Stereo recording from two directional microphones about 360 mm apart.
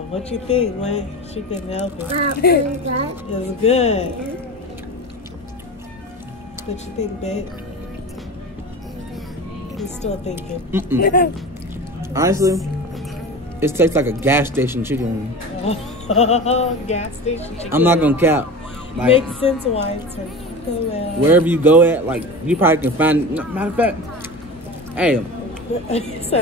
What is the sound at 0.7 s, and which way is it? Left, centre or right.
Speech, centre.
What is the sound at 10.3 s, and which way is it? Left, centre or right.
Speech, centre.